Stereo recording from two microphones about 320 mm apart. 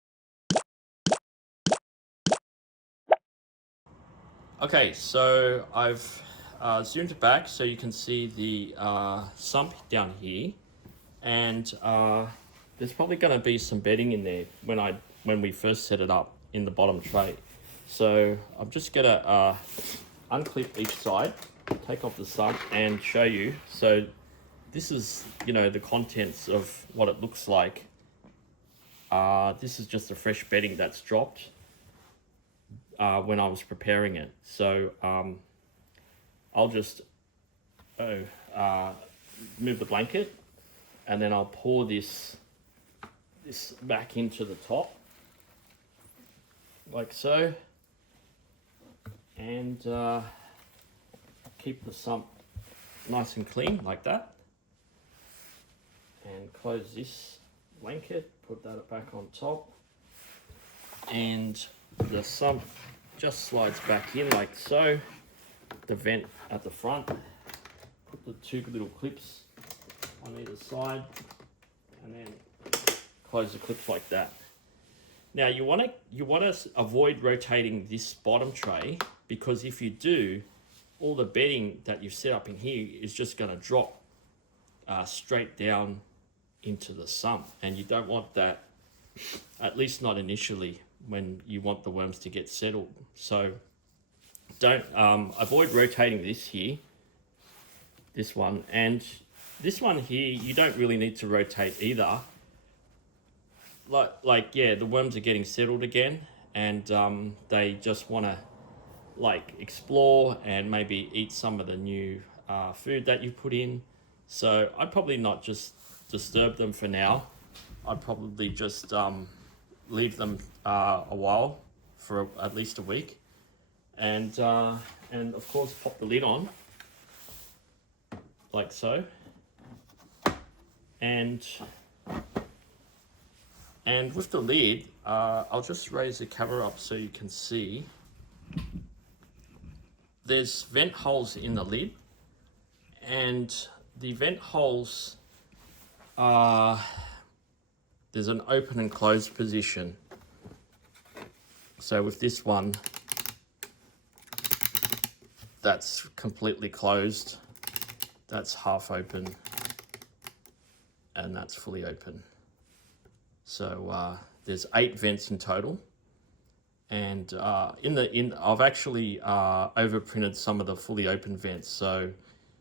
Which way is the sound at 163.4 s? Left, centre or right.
Centre.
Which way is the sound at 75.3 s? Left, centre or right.
Right.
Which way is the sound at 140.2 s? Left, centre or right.
Centre.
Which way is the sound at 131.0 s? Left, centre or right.
Right.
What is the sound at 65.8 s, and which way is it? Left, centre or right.
Speech, right.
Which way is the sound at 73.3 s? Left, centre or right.
Centre.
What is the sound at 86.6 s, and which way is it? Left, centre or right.
Speech, right.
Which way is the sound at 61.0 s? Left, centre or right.
Right.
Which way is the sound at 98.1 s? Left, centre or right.
Right.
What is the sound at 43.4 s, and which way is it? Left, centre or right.
Speech, right.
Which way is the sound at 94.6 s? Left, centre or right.
Right.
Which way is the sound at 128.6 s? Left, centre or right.
Right.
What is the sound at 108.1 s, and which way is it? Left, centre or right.
Speech, right.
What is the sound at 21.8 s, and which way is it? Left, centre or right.
Speech, centre.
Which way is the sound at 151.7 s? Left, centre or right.
Centre.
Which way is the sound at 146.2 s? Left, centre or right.
Right.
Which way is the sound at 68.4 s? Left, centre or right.
Centre.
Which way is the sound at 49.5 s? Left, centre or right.
Right.